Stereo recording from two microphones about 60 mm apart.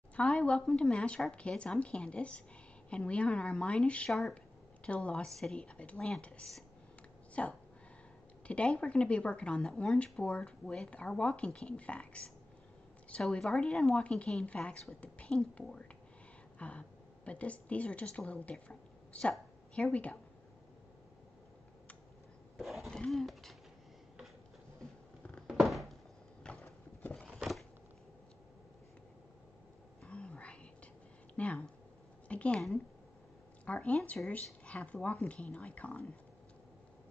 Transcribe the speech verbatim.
Hi, welcome to Math Sharp Kids. I'm Candace, and we are on our Minus Sharp to the Lost City of Atlantis. So, today we're going to be working on the orange board with our walking cane facts. So we've already done walking cane facts with the pink board, uh, but this, these are just a little different. So, here we go. Like that. Now, again, our answers have the walking cane icon.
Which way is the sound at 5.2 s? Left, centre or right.
Centre.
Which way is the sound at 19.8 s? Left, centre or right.
Left.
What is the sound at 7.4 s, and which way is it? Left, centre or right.
Speech, left.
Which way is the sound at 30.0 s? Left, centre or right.
Left.